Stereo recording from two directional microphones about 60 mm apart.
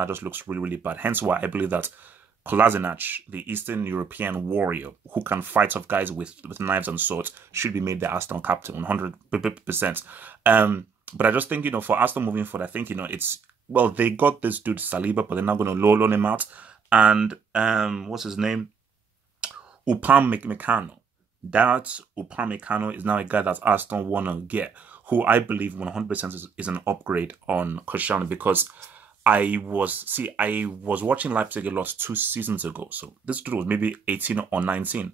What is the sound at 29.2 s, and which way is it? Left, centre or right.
Speech, right.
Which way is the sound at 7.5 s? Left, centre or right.
Right.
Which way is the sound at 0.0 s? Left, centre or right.
Right.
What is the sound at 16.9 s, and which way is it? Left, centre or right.
Speech, centre.